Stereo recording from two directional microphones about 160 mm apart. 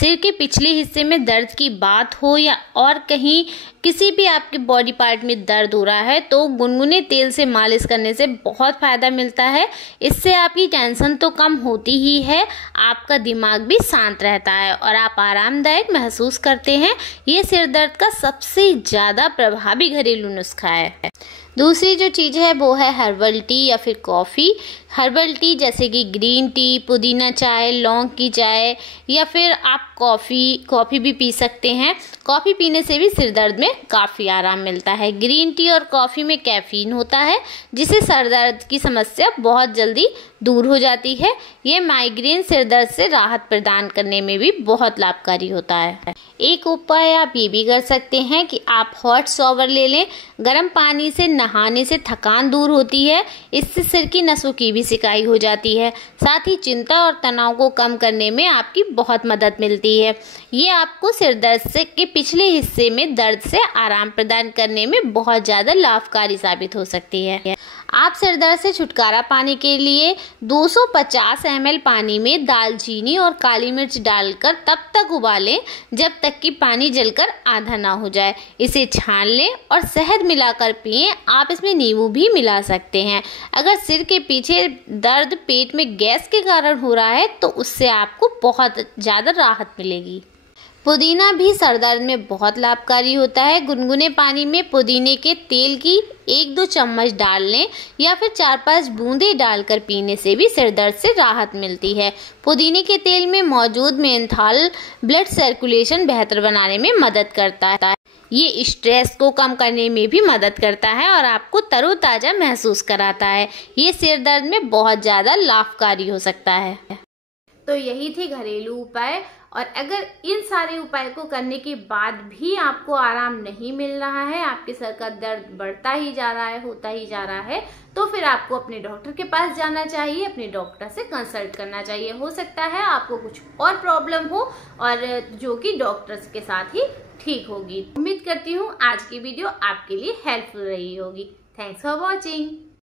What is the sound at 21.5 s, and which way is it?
Speech, 20° left (ahead or behind).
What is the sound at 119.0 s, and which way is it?
A woman's voice, 5° left (ahead or behind).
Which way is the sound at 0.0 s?
40° left (ahead or behind).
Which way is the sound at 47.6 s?
30° left (ahead or behind).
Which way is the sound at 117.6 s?
5° left (ahead or behind).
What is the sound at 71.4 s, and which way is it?
A woman's voice, 35° left (ahead or behind).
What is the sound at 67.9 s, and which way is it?
A woman's voice, 25° left (ahead or behind).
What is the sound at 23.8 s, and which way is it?
Speech, 30° left (ahead or behind).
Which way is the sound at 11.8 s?
40° left (ahead or behind).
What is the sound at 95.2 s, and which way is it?
A woman's voice, 30° left (ahead or behind).